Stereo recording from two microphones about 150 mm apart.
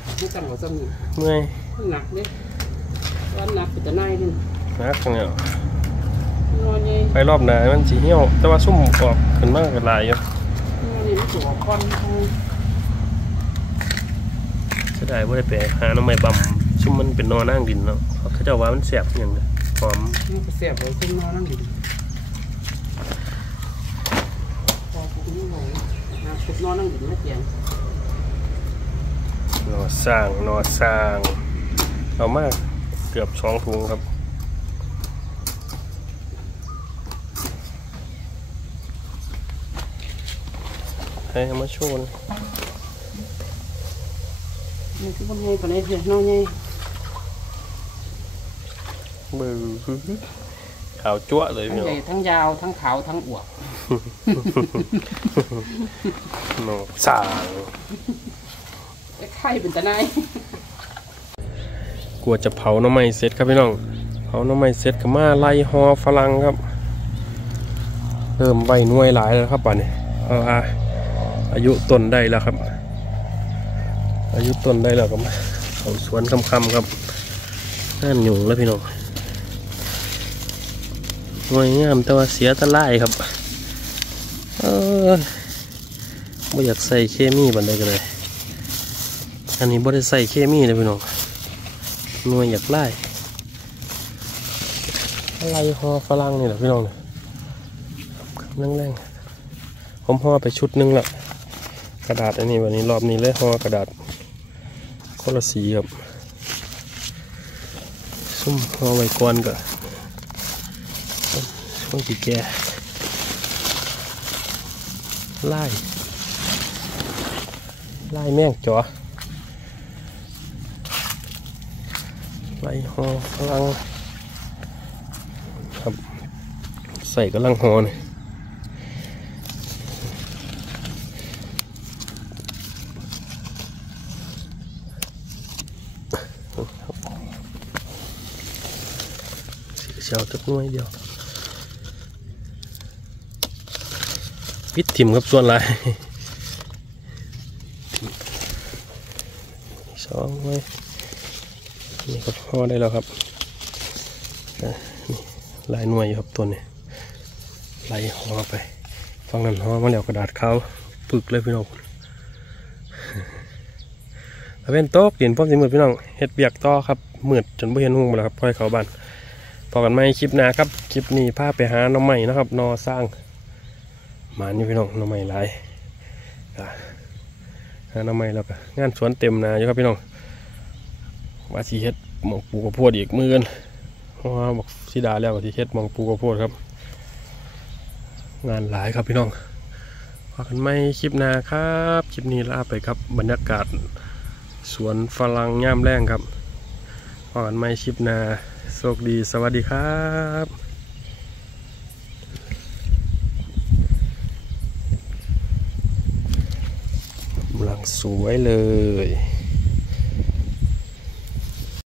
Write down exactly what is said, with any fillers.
ไม่ตั้งหัวซ้ำนี่เมื่อยหนักเลยร้อนหนักเป็นจะน่ายนี่หนักเนี่ยไปรอบหนามันสีเหี้ยวแต่ว่าซุ่มออกขึ้นมากกับลายอยู่นี่มันตัวคอนจะได้ว่าได้ไปหาน้ำไม่บ่มซุ่มมันเป็นนอนั่งดินเนาะเขาจะว่ามันแสบอย่างเลยหอมมันแสบเลยซุ่มนอนั่งดินพอคุณนี่เลยนะซุ่มนอนั่งดินไม่เปลี่ยนนอสร้างนอสร้างเอามากเกือบสองถุงครับให้มาโชว์นี่คือคนใหญ่ปานใดเพียงน้อยใหญ่เบอร์ขาวจั่วเลยทั้งใหญ่ทั้งยาวทั้งขาวทั้งอวบหนอกสางไข่เป็นตะไนกลัวจะเผาหน่อไม้เสร็จครับพี่น้องเผาหน่อไม้เสร็จก็มาไล่หอฝรั่งครับเริ่มใบหน่วยหลายแล้วครับป่ะเนี่ยเพราะว่าอายุต้นได้แล้วครับอายุต้นได้แล้วครับเขาสวนคำคำครับนั่นหยุ่งแล้วพี่น้องหน่วยงามแต่ว่าเสียตะไลครับเออไม่อยากใส่เคมีบันไดกันเลยอันนี้ไม่ได้ใส่เคมีเลยพี่น้องหน่วยอยากไล่ไล่ห่อฝรั่งนี่แหละพี่น้องนั่งแรงผมห่อไปชุดนึงละกระดาษอันนี้วันนี้รอบนี้เลยห่อกระดาษคนละสีครับซุ่มห่อไว้ก่อนก็ช่วงสีแก่ไล่ไล่แม่งจ๋อไล่ห่อฝรั่งครับใส่กำลังห่อเนี่ยเช้าจักน้อยเดียวพิษถิ่มครับส่วนลายสองไว้นี่ก็พอได้แล้วครับลายหน่วยครับตัวนี้ไล่ห่อไปฟังนั้นห่อมาแล้วกระดาษขาวปึกเลยพี่น้องตะเวนโต๊ะเปลี่ยนพร้อมสิมือพี่น้องเฮ็ดเบียกต่อครับมืดจนไม่เห็นหุ่งมาแล้วครับค่อยเข้าบ้านพอกันไหมคลิปหน้าครับคลิปนี้พาไปหาหน่อไม้นะครับนอสร้างมานี่พี่น้องหน่อไม้หลายหาหน่อไม้แล้วก็งานสวนเต็มนาอยู่ครับพี่น้องว่าสีเฮ็ดหมองปูกระโพดอีกมือกันเพราะว่าบอกสีดาแล้วว่าสีเฮ็ดหมองปูกระโพดครับงานหลายครับพี่น้องพอกันไหมคลิปหน้าครับคลิปนี้ลาไปครับบรรยากาศสวนฝรั่งย่ามแรงครับพอกันไหมคลิปหน้าโชคดีสวัสดีครับกำลังสวยเลย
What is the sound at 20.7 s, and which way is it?
Speech, 70° left (ahead or behind).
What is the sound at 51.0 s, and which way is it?
Speech, 5° left (ahead or behind).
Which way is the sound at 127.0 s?
5° left (ahead or behind).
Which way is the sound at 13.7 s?
70° left (ahead or behind).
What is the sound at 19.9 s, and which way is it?
Speech, 80° left.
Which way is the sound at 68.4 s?
20° left (ahead or behind).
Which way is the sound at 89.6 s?
10° right (ahead or behind).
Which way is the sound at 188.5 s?
10° left (ahead or behind).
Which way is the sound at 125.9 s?
15° left (ahead or behind).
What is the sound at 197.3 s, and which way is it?
Speech, 5° right (ahead or behind).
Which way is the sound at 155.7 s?
Centre (ahead or behind).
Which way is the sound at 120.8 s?
15° left (ahead or behind).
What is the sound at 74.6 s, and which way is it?
Speech, 25° left (ahead or behind).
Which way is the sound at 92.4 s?
5° right (ahead or behind).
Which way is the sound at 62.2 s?
5° left (ahead or behind).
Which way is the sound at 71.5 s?
5° left (ahead or behind).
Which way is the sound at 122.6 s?
5° left (ahead or behind).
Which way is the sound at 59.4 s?
35° left (ahead or behind).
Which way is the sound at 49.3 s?
10° right (ahead or behind).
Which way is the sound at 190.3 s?
5° right (ahead or behind).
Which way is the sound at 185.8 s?
10° right (ahead or behind).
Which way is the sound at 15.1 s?
Centre (ahead or behind).